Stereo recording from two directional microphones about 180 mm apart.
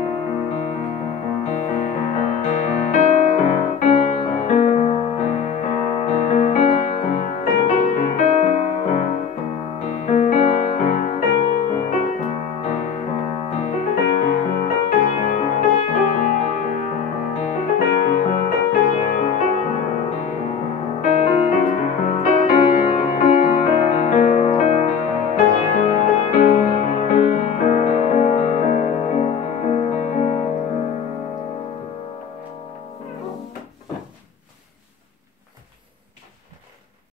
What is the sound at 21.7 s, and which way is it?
Music, 40° left (ahead or behind).